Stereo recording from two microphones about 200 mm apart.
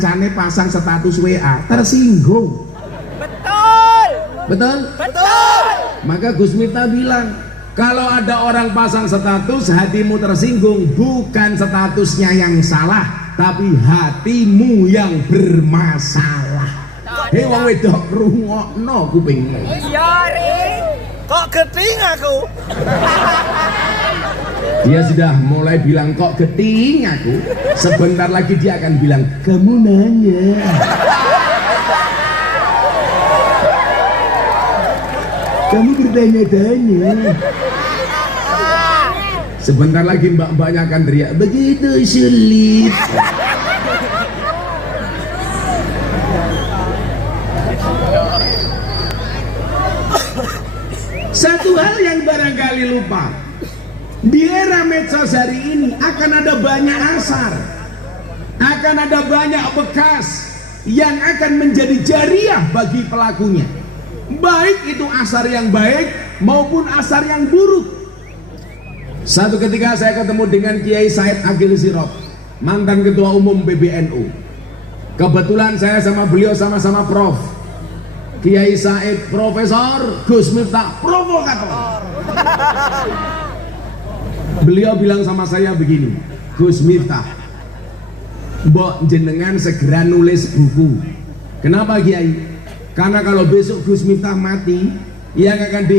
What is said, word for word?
Sane pasang status W A tersinggung. Betul. Betul? Betul. Maka Gus Miftah bilang, kalau ada orang pasang status hatimu tersinggung, bukan statusnya yang salah, tapi hatimu yang bermasalah. Hei wong wedok rungokno kupingmu. Iya, Ri. Kok geting aku? Dia sudah mulai bilang kok geting aku. Sebentar lagi dia akan bilang kamu nanya. Kamu bertanya-tanya. Sebentar lagi mbak-mbaknya akan teriak begitu sulit. Satu hal yang barangkali lupa, di era medsos hari ini akan ada banyak asar, akan ada banyak bekas yang akan menjadi jariah bagi pelakunya, baik itu asar yang baik maupun asar yang buruk. Satu ketika saya ketemu dengan Kiai Said Agil Sirot, mantan ketua umum P B N U. Kebetulan saya sama beliau sama-sama prof. Kiai Said Profesor, Gus Miftah provokator. Beliau bilang sama saya begini, Gus Miftah, mbok jenengan segera nulis buku. Kenapa Kiai? Karena kalau besok Gus Miftah mati, yang akan di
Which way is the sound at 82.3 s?
15° right (ahead or behind).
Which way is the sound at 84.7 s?
40° left (ahead or behind).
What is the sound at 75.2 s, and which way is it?
A man's voice, 45° left (ahead or behind).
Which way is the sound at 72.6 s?
40° left (ahead or behind).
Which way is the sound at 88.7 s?
45° left (ahead or behind).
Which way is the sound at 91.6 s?
45° left (ahead or behind).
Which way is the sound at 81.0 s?
40° left (ahead or behind).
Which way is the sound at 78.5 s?
35° left (ahead or behind).